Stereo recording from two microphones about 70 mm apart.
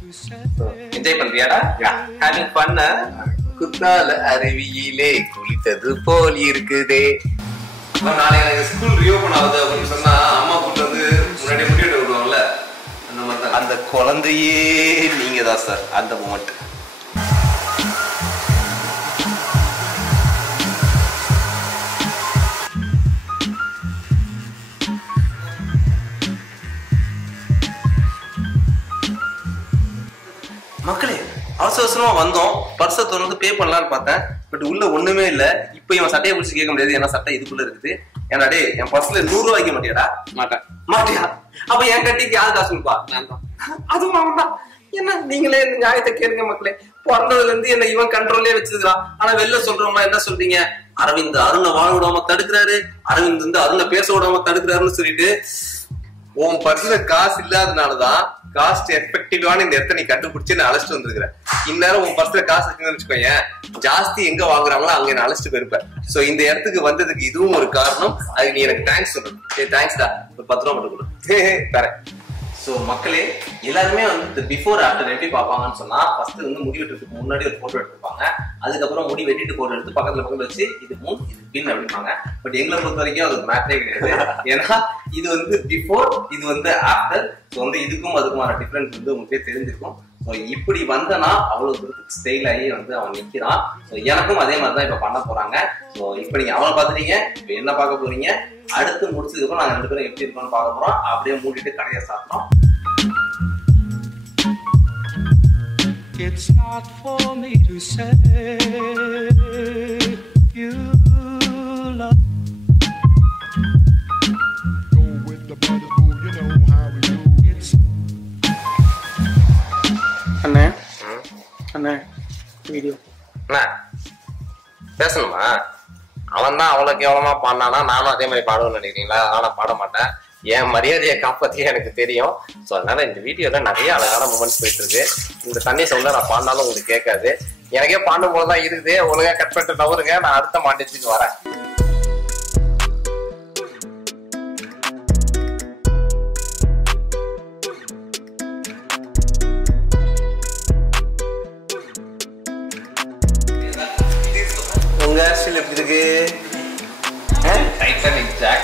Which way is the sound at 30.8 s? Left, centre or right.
Centre.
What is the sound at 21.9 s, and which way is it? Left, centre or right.
Music, centre.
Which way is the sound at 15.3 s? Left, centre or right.
Centre.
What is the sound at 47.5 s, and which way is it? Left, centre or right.
A man's voice, left.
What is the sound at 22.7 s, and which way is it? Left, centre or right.
Music, centre.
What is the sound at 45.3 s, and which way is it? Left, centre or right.
Speech, centre.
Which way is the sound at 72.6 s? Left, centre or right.
Centre.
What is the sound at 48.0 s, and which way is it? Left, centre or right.
A man's voice, centre.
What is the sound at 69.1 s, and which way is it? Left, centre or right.
A man's voice, centre.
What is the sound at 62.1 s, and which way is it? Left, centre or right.
A man's voice, centre.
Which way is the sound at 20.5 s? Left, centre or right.
Centre.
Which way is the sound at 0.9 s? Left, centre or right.
Centre.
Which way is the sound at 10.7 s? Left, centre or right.
Centre.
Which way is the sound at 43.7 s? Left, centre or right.
Centre.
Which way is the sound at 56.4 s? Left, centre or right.
Centre.